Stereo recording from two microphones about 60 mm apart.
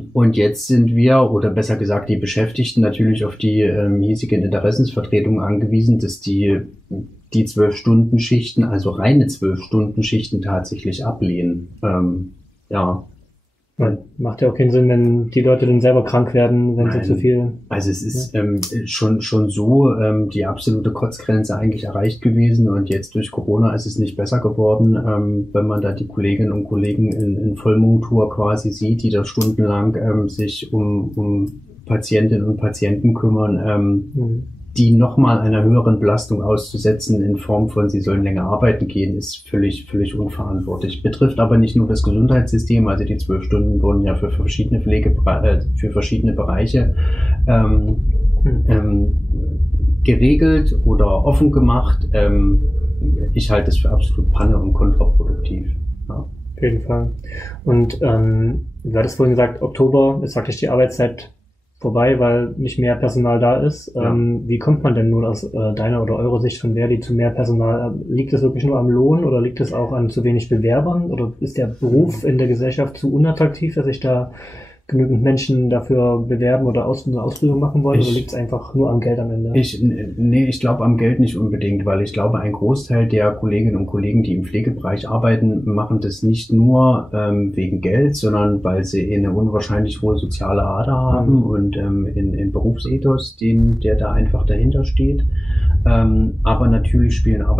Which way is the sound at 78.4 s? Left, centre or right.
Left.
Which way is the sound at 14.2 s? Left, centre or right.
Left.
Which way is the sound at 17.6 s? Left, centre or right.
Centre.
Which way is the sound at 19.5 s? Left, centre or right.
Centre.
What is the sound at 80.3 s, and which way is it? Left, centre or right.
Speech, centre.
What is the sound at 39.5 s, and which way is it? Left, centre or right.
Speech, centre.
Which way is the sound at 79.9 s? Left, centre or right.
Left.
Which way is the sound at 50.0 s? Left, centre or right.
Centre.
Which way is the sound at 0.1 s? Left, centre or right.
Centre.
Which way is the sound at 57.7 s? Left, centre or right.
Left.